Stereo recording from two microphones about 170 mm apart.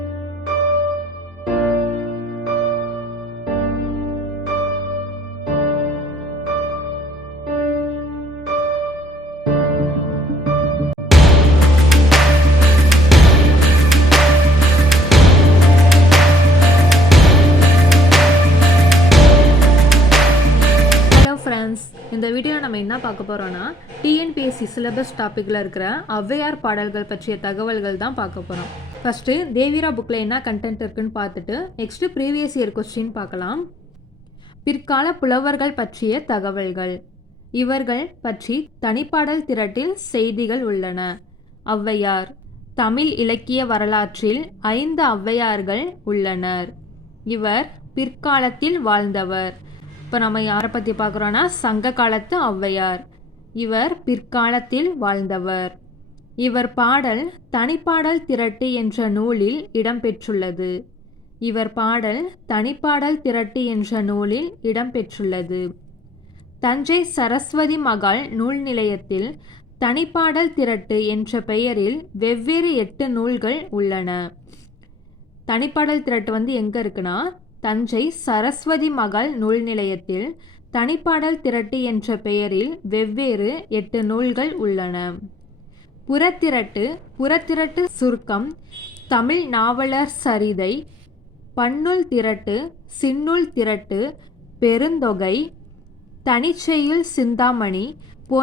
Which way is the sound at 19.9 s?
Centre (ahead or behind).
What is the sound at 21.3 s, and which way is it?
A woman's voice, 25° left (ahead or behind).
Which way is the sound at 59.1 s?
25° left (ahead or behind).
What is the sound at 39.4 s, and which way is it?
A woman's voice, 20° left (ahead or behind).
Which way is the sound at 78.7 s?
25° left (ahead or behind).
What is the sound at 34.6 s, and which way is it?
A woman's voice, 25° left (ahead or behind).